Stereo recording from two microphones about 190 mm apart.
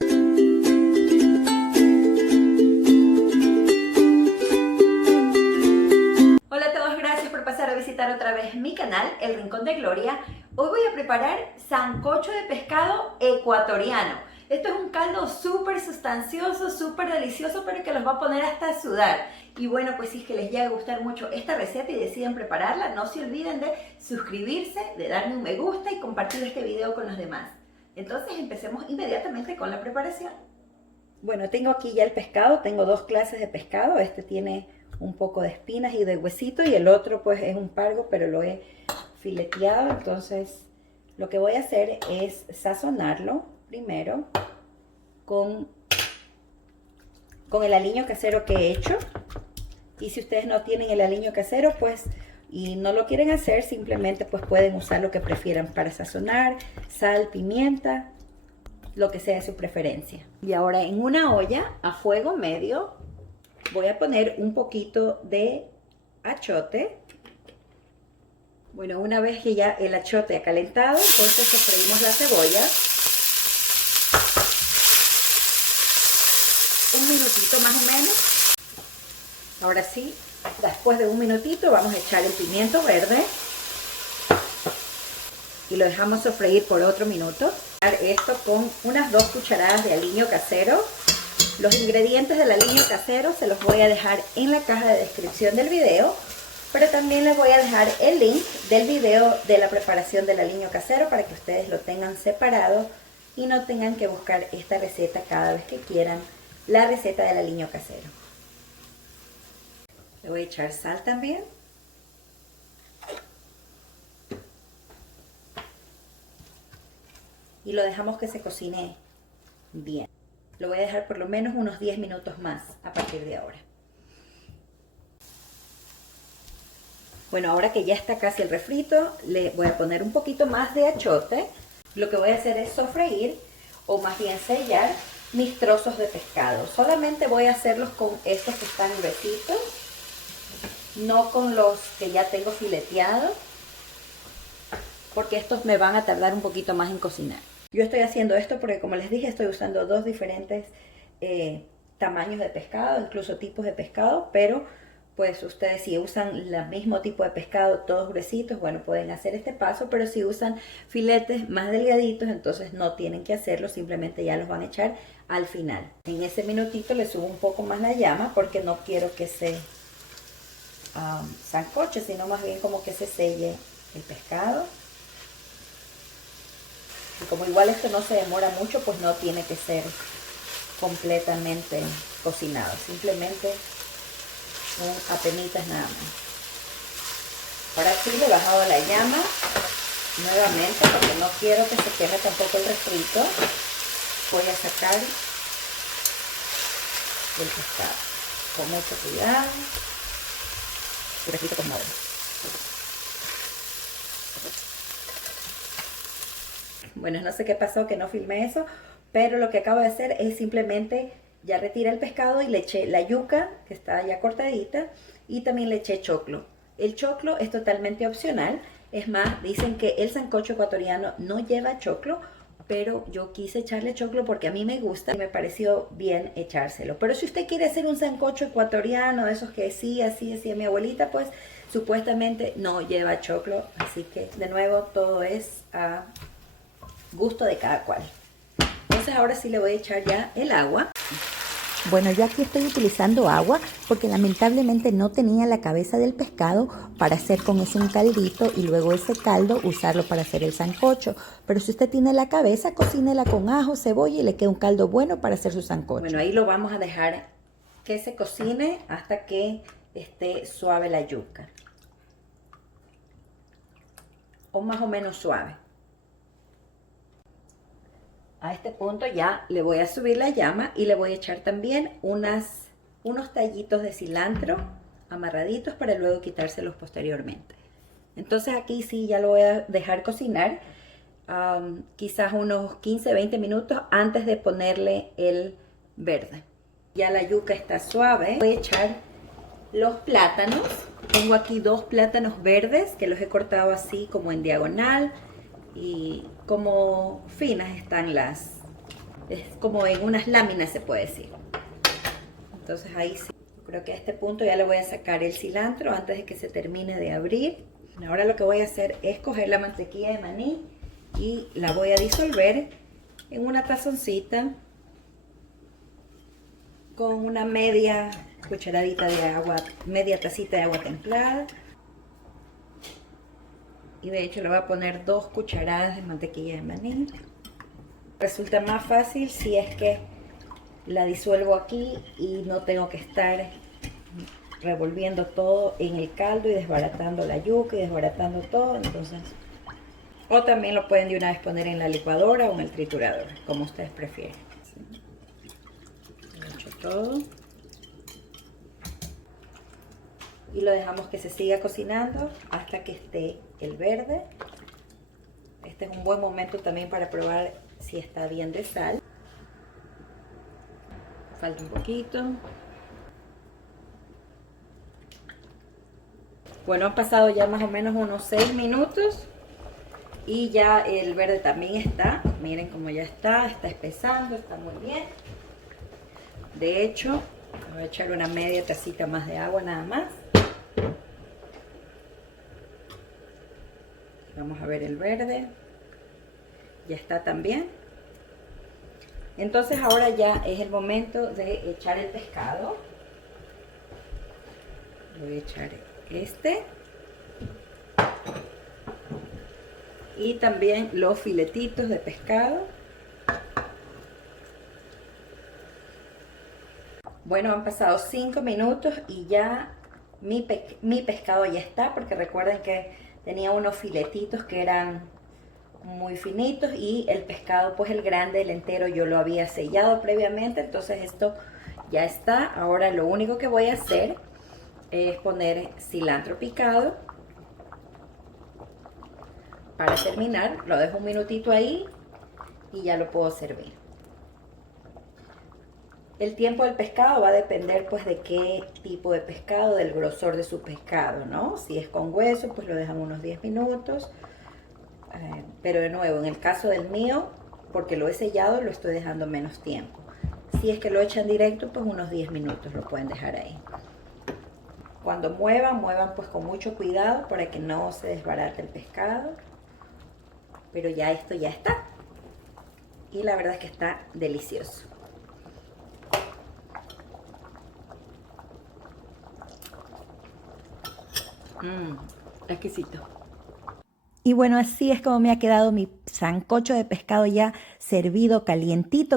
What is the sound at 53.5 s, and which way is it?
A woman's voice, 40° right (ahead or behind).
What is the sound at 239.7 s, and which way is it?
Speech, 50° right (ahead or behind).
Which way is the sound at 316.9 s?
50° right (ahead or behind).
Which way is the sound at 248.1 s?
Centre (ahead or behind).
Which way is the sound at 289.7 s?
50° right (ahead or behind).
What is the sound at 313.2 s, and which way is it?
Speech, 55° right (ahead or behind).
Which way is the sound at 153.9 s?
45° right (ahead or behind).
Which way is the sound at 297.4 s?
55° right (ahead or behind).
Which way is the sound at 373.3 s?
35° right (ahead or behind).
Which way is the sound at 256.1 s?
50° right (ahead or behind).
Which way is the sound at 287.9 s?
55° right (ahead or behind).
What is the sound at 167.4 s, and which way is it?
Speech, 40° right (ahead or behind).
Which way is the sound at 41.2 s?
40° right (ahead or behind).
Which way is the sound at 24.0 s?
5° right (ahead or behind).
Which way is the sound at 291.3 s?
55° right (ahead or behind).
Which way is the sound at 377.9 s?
40° right (ahead or behind).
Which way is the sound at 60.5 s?
20° right (ahead or behind).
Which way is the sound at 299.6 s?
50° right (ahead or behind).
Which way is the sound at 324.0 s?
55° right (ahead or behind).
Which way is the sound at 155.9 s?
50° right (ahead or behind).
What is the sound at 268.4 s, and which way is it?
Speech, centre (ahead or behind).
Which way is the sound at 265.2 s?
65° right (ahead or behind).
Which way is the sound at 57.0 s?
40° right (ahead or behind).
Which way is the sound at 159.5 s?
50° right (ahead or behind).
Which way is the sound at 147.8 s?
50° right (ahead or behind).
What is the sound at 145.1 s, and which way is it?
Speech, 30° right (ahead or behind).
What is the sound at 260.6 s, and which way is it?
Speech, 60° right (ahead or behind).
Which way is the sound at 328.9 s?
45° right (ahead or behind).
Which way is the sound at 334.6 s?
40° right (ahead or behind).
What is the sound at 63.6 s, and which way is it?
Speech, 35° right (ahead or behind).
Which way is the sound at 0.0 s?
Centre (ahead or behind).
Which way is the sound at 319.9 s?
50° right (ahead or behind).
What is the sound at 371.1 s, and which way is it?
Speech, 55° right (ahead or behind).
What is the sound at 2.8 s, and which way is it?
Music, centre (ahead or behind).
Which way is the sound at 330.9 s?
45° right (ahead or behind).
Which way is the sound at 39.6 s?
40° right (ahead or behind).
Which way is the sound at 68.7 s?
40° right (ahead or behind).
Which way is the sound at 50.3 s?
40° right (ahead or behind).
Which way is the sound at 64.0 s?
45° right (ahead or behind).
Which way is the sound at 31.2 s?
40° right (ahead or behind).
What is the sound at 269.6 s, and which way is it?
Speech, 50° right (ahead or behind).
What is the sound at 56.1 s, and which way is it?
Speech, 55° right (ahead or behind).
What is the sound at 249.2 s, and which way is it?
Speech, 15° right (ahead or behind).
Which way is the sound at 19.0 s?
5° right (ahead or behind).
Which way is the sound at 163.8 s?
55° right (ahead or behind).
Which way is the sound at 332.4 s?
45° right (ahead or behind).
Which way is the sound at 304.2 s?
50° right (ahead or behind).